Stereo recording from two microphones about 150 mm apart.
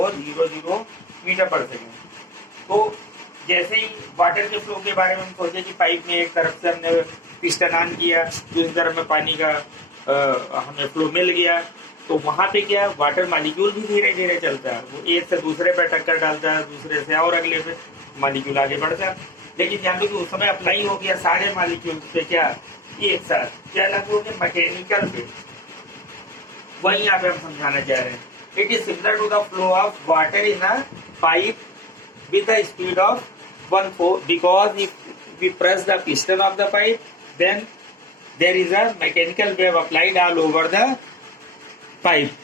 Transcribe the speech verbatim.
Zero zero metre पर second. तो जैसे ही वाटर के फ्लो के बारे में हम सोचे कि पाइप में एक तरफ से हमने पिस्टन ऑन किया, दूसरी तरफ में पानी का आ, हमें फ्लो मिल गया, तो वहाँ पे क्या वाटर मालिक्यूल भी धीरे धीरे चलता है, वो एक से दूसरे पे टक्कर डालता है, दूसरे से और अगले पे मालिक्यूल आगे बढ़ता है। लेकिन यहाँ पे उस समय अप्लाई हो गया सारे मालिक्यूल पे क्या एक साथ, क्या लागू हो गया मैकेनिकल पे। वही यहाँ पे हम समझाना चाह रहे हैं। It is similar to the flow of water in a pipe with the speed of one fourth, because if we press the piston of the pipe, then there is a mechanical wave applied all over the pipe.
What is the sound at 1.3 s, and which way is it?
A man's voice, 20° left (ahead or behind).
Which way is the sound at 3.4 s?
15° left (ahead or behind).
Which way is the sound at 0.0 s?
20° left (ahead or behind).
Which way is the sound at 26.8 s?
20° left (ahead or behind).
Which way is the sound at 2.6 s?
15° left (ahead or behind).